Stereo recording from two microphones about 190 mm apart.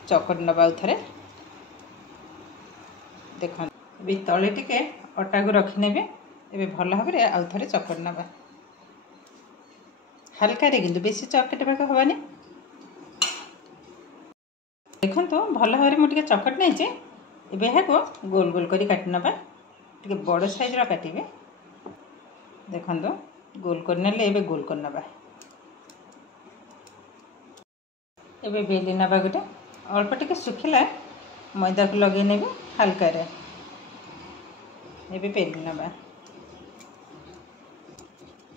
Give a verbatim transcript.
चकटी नबा थे देख तले टिके अटा को रखी नेबे एबे भल भाव में आउ थे चकटी नबा हल्का रे किंतु बेसी चकटी पाक हवानी देखो तो भल भाव में मुझे चकटी नहीं एबे को गोल गोल करी काटी नबा टिके बड़ साइज रा काटिबे देखो तो गोल कर नेले एबे गोल कर नबा एबे बेली नबा गोटे अल्प टिके सुखिला मैदा को लगे नेबे हल्का रे एबे बेली नबा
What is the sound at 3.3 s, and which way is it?
A woman's voice, 40° left (ahead or behind).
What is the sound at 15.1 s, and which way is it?
A woman's voice, 45° left (ahead or behind).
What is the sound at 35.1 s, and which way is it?
Speech, 35° left (ahead or behind).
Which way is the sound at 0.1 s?
40° left (ahead or behind).